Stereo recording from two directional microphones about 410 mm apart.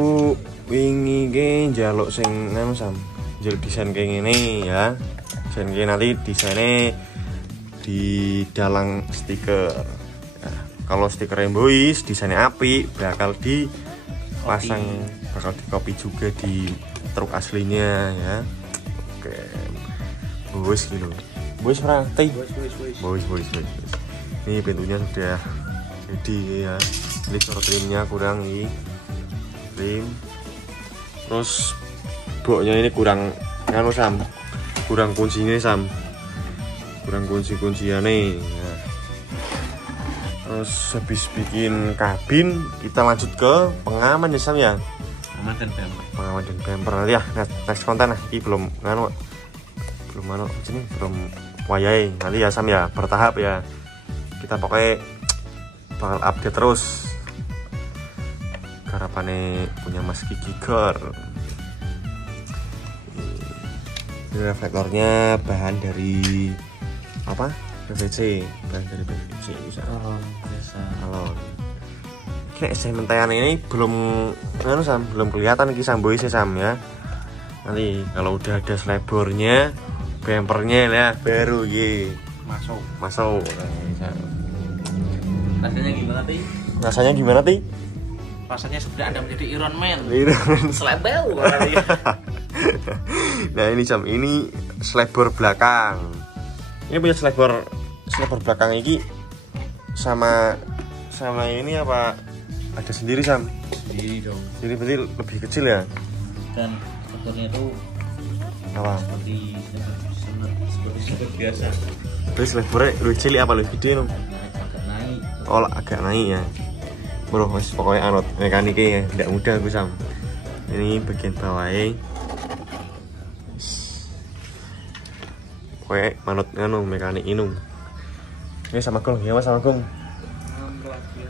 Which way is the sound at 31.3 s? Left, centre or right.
Centre.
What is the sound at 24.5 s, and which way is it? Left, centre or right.
Speech, centre.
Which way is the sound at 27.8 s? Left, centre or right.
Centre.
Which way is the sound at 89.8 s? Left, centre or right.
Centre.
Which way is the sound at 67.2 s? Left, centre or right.
Centre.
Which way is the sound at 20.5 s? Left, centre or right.
Centre.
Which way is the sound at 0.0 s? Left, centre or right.
Centre.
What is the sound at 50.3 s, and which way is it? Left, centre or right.
Speech, centre.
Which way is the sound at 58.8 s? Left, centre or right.
Centre.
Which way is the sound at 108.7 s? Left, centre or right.
Centre.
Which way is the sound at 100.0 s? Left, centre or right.
Centre.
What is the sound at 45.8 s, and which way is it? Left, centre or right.
Speech, centre.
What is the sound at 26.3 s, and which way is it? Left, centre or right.
Speech, centre.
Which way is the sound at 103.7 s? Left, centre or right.
Right.